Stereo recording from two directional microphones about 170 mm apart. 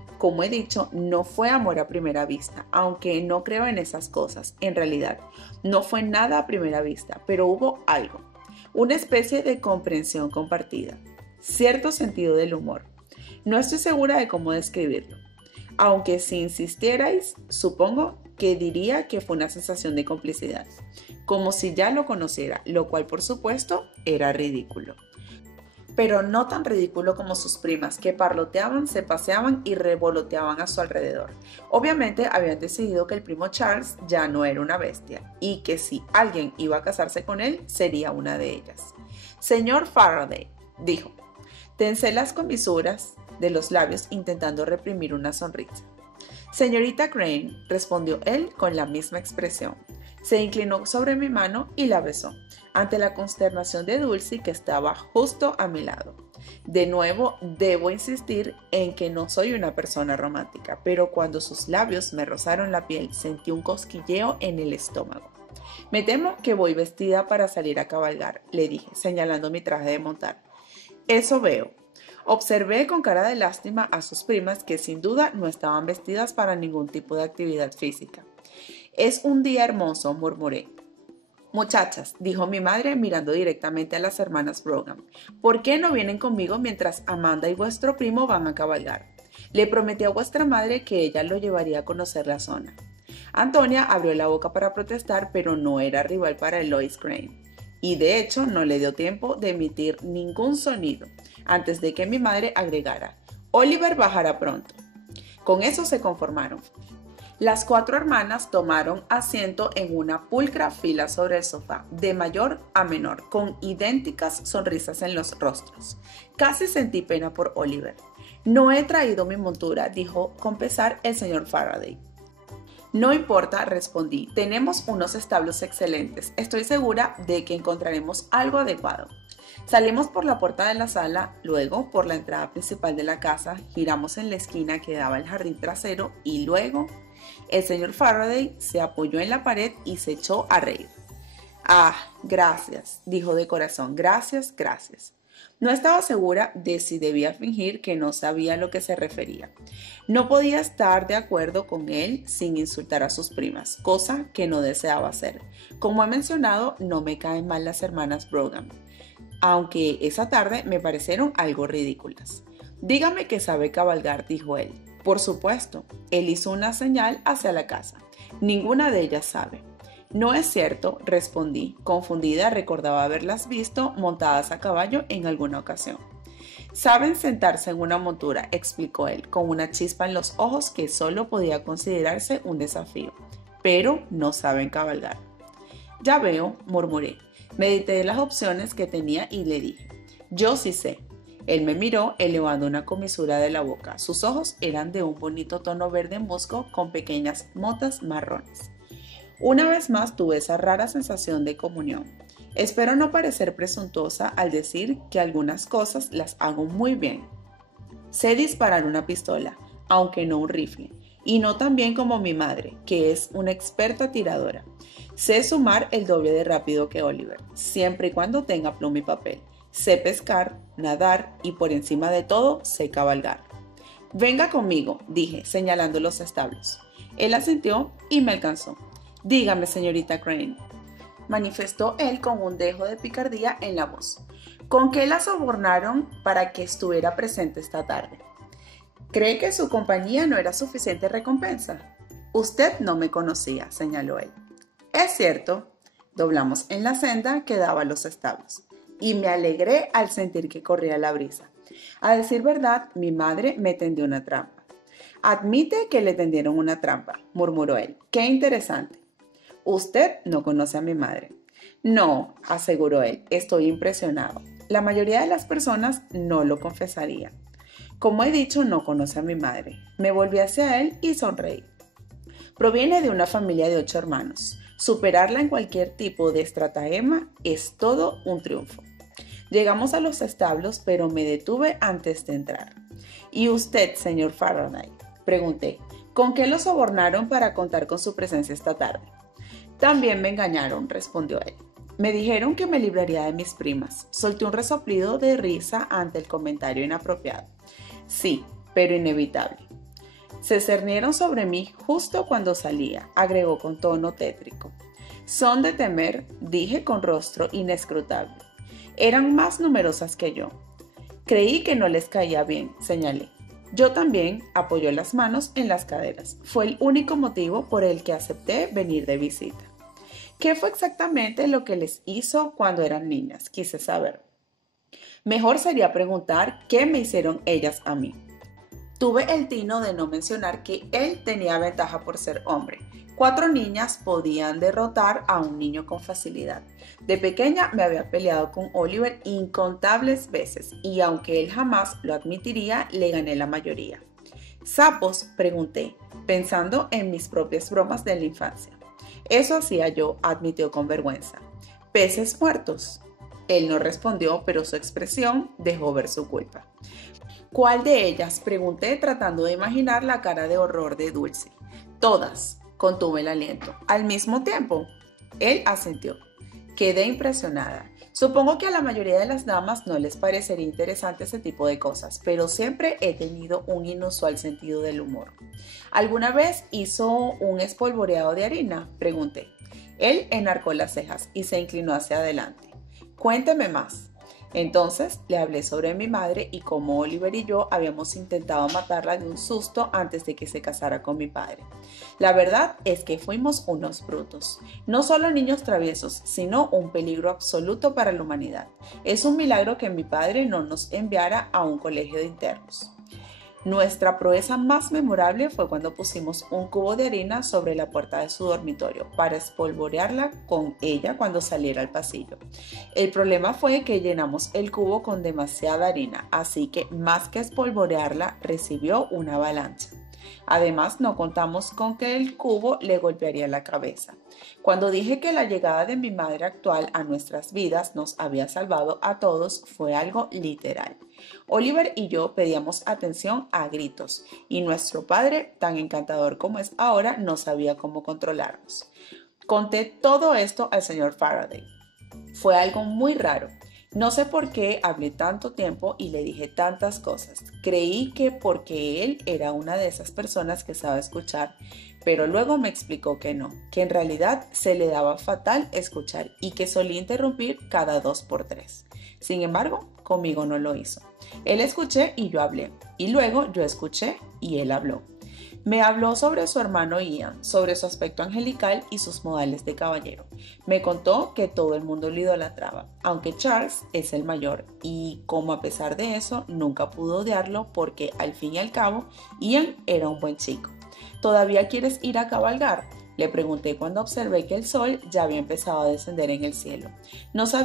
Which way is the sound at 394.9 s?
35° right (ahead or behind).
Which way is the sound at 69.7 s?
35° right (ahead or behind).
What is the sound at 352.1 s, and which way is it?
A woman's voice, 35° right (ahead or behind).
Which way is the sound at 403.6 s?
35° right (ahead or behind).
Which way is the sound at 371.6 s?
35° right (ahead or behind).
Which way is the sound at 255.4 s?
35° right (ahead or behind).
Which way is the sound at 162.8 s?
40° right (ahead or behind).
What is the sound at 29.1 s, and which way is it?
Speech, 35° right (ahead or behind).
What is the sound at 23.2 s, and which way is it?
Speech, 35° right (ahead or behind).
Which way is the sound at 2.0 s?
40° right (ahead or behind).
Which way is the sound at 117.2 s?
35° right (ahead or behind).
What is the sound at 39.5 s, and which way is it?
Speech, 30° right (ahead or behind).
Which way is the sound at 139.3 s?
40° right (ahead or behind).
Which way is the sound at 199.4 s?
35° right (ahead or behind).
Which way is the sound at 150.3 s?
40° right (ahead or behind).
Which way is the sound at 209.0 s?
40° right (ahead or behind).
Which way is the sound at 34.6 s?
15° right (ahead or behind).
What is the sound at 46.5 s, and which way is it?
A woman's voice, 35° right (ahead or behind).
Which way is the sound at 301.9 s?
35° right (ahead or behind).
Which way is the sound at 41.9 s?
40° right (ahead or behind).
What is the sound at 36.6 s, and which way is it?
Speech, 40° right (ahead or behind).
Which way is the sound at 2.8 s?
30° right (ahead or behind).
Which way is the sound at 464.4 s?
35° right (ahead or behind).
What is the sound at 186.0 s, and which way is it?
Speech, 35° right (ahead or behind).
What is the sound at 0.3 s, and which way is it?
Speech, 35° right (ahead or behind).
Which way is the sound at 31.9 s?
15° right (ahead or behind).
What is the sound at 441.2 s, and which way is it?
Speech, 35° right (ahead or behind).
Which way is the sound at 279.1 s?
30° right (ahead or behind).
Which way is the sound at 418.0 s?
40° right (ahead or behind).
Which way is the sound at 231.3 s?
20° right (ahead or behind).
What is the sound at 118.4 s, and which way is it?
Speech, 25° right (ahead or behind).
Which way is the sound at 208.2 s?
35° right (ahead or behind).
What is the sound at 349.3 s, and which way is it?
A woman's voice, 35° right (ahead or behind).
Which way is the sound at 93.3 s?
40° right (ahead or behind).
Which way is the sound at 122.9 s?
30° right (ahead or behind).